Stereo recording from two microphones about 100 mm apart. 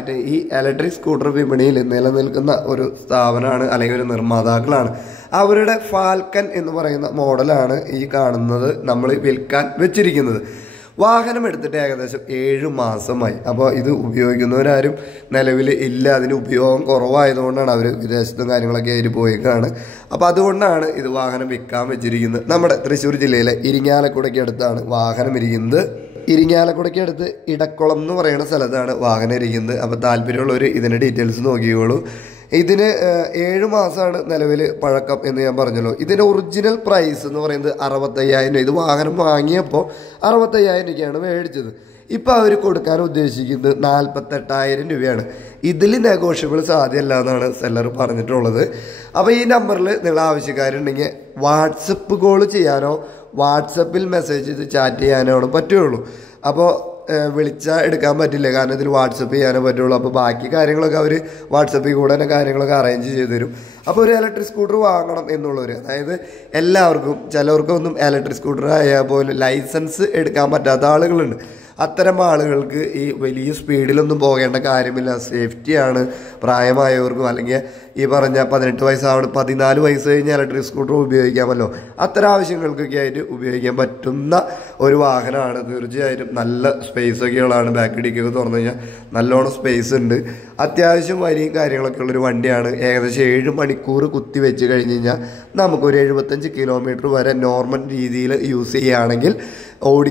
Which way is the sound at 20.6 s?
15° left (ahead or behind).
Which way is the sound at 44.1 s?
25° left (ahead or behind).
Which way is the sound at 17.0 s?
5° left (ahead or behind).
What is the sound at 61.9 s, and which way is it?
A man's voice, 25° left (ahead or behind).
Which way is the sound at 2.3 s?
35° left (ahead or behind).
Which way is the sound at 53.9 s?
5° left (ahead or behind).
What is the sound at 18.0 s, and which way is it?
Speech, 40° left (ahead or behind).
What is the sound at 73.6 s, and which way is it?
Speech, 30° left (ahead or behind).